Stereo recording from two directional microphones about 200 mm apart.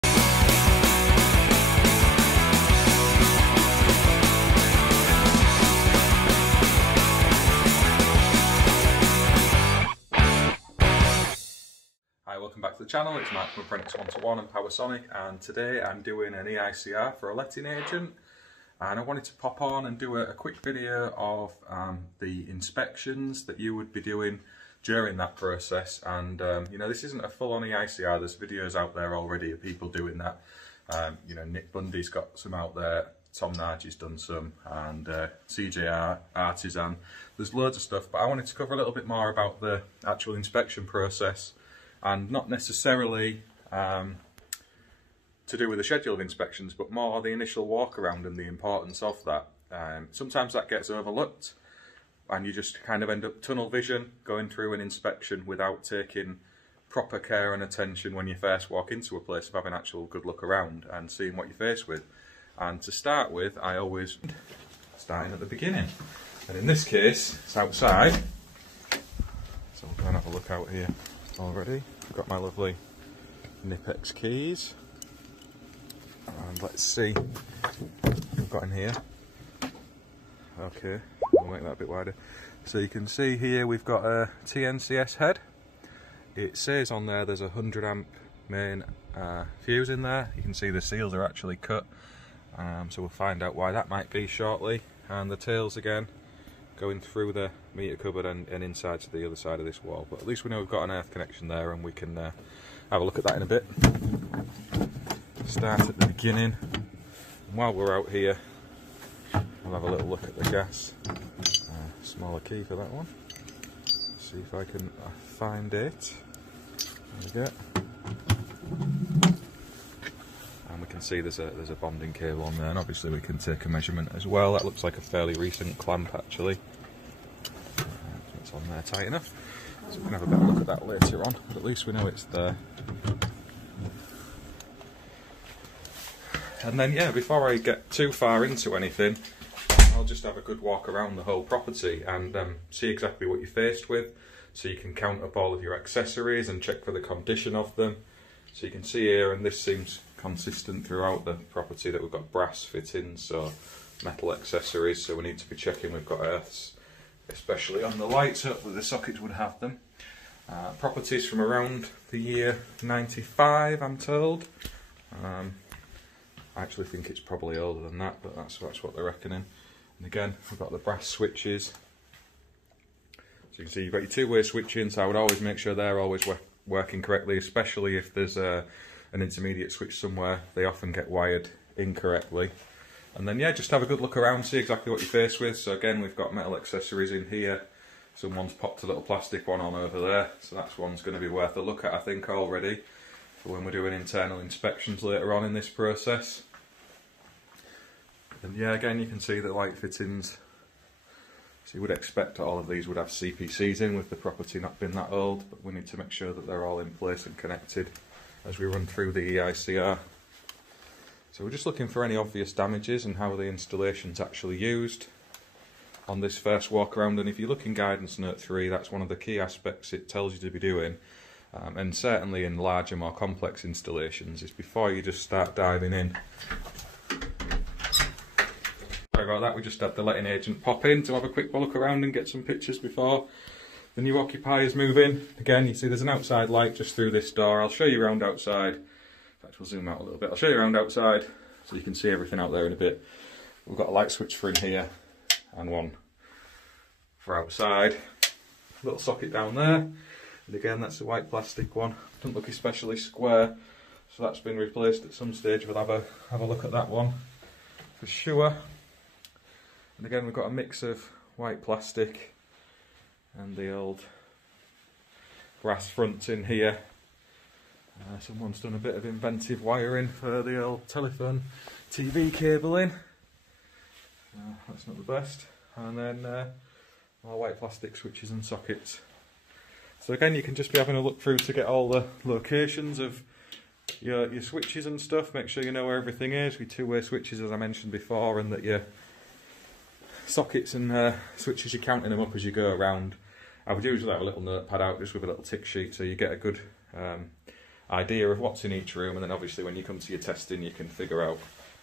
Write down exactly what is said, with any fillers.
Hi, welcome back to the channel. It's Mark from Apprentice one to one and Powersonic, and today I'm doing an E I C R for a letting agent, and I wanted to pop on and do a, a quick video of um, the inspections that you would be doing during that process. And um, you know, this isn't a full-on E I C R. There's videos out there already of people doing that. Um, you know, Nick Bundy's got some out there, Tom Nargi's done some, and uh, C J R Artisan. There's loads of stuff, but I wanted to cover a little bit more about the actual inspection process, and not necessarily um, to do with the schedule of inspections, but more the initial walk around and the importance of that. Um, sometimes that gets overlooked and you just kind of end up tunnel vision going through an inspection without taking proper care and attention when you first walk into a place of having an actual good look around and seeing what you're faced with. And to start with, I always start at the beginning, and in this case it's outside, so we'll go and have a look out here. Already, I've got my lovely Knipex keys, and let's see what we've got in here. Okay, we'll make that a bit wider. So you can see here we've got a T N C S head. It says on there there's a one hundred amp main uh, fuse in there. You can see the seals are actually cut, um, so we'll find out why that might be shortly. And the tails again going through the meter cupboard and, and inside to the other side of this wall, but at least we know we've got an earth connection there, and we can uh, have a look at that in a bit. Start at the beginning, and while we're out here we'll have a little look at the gas. Uh, smaller key for that one. See if I can uh, find it. There we go. And we can see there's a there's a bonding cable on there, and obviously we can take a measurement as well. That looks like a fairly recent clamp actually. It's on there tight enough, so we can have a better look at that later on, but at least we know it's there. And then yeah, before I get too far into anything, I'll just have a good walk around the whole property and um, see exactly what you're faced with, so you can count up all of your accessories and check for the condition of them. So you can see here, and this seems consistent throughout the property, that we've got brass fittings, so metal accessories, so we need to be checking we've got earths, especially on the lights. Hopefully the sockets would have them. Uh, properties from around the year ninety-five, I'm told. Um, I actually think it's probably older than that, but that's, that's what they're reckoning. And again, we've got the brass switches. So you can see you've got your two-way switching, so I would always make sure they're always work, working correctly, especially if there's a, an intermediate switch somewhere. They often get wired incorrectly. And then yeah, just have a good look around, see exactly what you're faced with. So again, we've got metal accessories in here. Someone's popped a little plastic one on over there, so that's one's going to be worth a look at, I think, already, for when we're doing internal inspections later on in this process. And yeah, again, you can see the light fittings. So you would expect that all of these would have C P Cs in, with the property not being that old, but we need to make sure that they're all in place and connected as we run through the E I C R. So we're just looking for any obvious damages and how the installation's actually used on this first walk around. And if you look in guidance note three, that's one of the key aspects it tells you to be doing, um, and certainly in larger, more complex installations, is before you just start diving in. Sorry about that, we just had the letting agent pop in to have a quick look around and get some pictures before the new occupiers move in. Again, you see there's an outside light just through this door. I'll show you around outside. In fact, we'll zoom out a little bit. I'll show you around outside so you can see everything out there in a bit. We've got a light switch for in here and one for outside. A little socket down there. And again, that's the white plastic one. Doesn't look especially square, so that's been replaced at some stage. We'll have a, have a look at that one for sure. And again, we've got a mix of white plastic and the old brass fronts in here. Uh, someone's done a bit of inventive wiring for the old telephone T V cabling. Uh, that's not the best. And then uh, more white plastic switches and sockets. So again, you can just be having a look through to get all the locations of your, your switches and stuff. Make sure you know where everything is. With two-way switches, as I mentioned before, and that your sockets and uh, switches, you're counting them up as you go around. I would usually have a little notepad out just with a little tick sheet, so you get a good um, idea of what's in each room, and then obviously when you come to your testing you can figure out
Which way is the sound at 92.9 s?
Centre (ahead or behind).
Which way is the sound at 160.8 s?
5° left (ahead or behind).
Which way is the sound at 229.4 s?
10° left (ahead or behind).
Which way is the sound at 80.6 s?
15° left (ahead or behind).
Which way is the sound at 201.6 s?
10° left (ahead or behind).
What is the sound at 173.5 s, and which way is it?
Speech, 10° left (ahead or behind).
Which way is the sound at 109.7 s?
10° left (ahead or behind).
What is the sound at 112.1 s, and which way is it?
Speech, 20° left (ahead or behind).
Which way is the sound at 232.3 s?
15° left (ahead or behind).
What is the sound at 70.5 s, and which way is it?
Speech, 15° left (ahead or behind).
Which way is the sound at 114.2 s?
15° left (ahead or behind).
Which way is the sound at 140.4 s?
15° left (ahead or behind).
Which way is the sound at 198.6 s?
5° left (ahead or behind).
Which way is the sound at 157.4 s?
Centre (ahead or behind).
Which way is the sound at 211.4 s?
Centre (ahead or behind).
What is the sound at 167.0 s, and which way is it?
Speech, 20° left (ahead or behind).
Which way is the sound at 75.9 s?
15° left (ahead or behind).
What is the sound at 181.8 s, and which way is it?
Speech, 30° left (ahead or behind).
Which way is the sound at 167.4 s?
10° left (ahead or behind).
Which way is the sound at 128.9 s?
15° left (ahead or behind).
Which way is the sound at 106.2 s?
15° left (ahead or behind).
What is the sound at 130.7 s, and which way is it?
Speech, 25° left (ahead or behind).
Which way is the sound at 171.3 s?
10° left (ahead or behind).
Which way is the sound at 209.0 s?
5° left (ahead or behind).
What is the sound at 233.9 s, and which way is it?
A man's voice, 15° left (ahead or behind).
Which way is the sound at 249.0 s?
10° left (ahead or behind).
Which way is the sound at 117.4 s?
20° left (ahead or behind).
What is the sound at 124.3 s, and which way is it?
Speech, 5° right (ahead or behind).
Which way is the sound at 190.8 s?
15° left (ahead or behind).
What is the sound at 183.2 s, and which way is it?
Speech, centre (ahead or behind).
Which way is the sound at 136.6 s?
Centre (ahead or behind).